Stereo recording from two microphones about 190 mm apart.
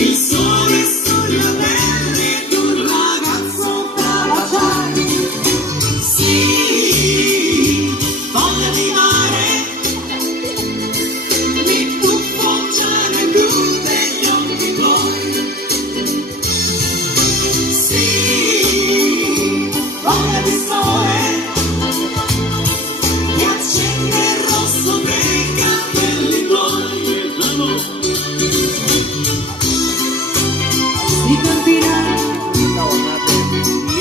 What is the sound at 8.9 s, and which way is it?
Music, 40° right (ahead or behind).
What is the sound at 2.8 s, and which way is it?
Music, 25° left (ahead or behind).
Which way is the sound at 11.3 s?
50° right (ahead or behind).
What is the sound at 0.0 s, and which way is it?
Music, 35° left (ahead or behind).